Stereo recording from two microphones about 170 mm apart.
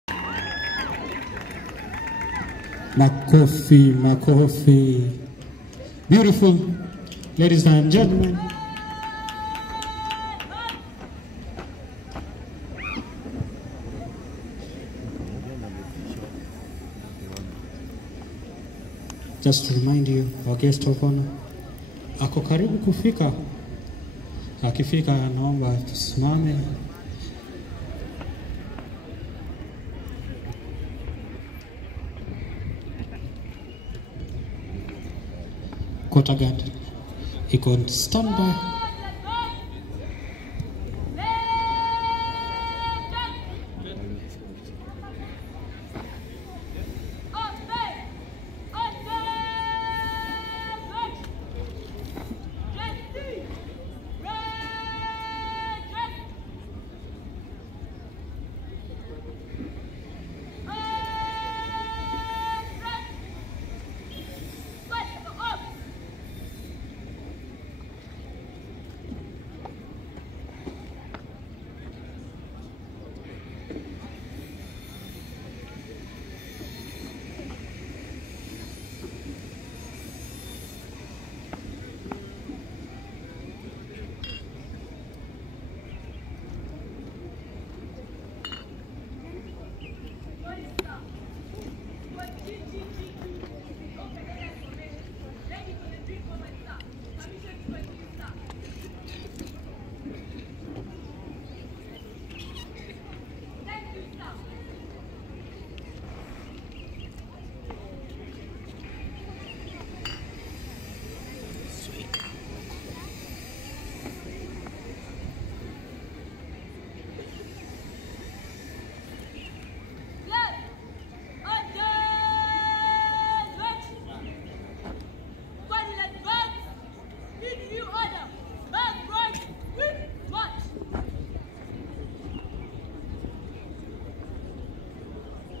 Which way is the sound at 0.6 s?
80° left.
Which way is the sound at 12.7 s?
75° left (ahead or behind).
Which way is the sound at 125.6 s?
20° left (ahead or behind).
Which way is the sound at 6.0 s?
60° left (ahead or behind).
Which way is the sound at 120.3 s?
20° left (ahead or behind).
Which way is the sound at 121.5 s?
20° left (ahead or behind).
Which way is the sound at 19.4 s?
55° left (ahead or behind).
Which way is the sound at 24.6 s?
60° left (ahead or behind).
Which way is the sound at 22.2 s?
55° left (ahead or behind).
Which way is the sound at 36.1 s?
50° left (ahead or behind).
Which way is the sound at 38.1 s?
50° left (ahead or behind).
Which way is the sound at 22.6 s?
55° left (ahead or behind).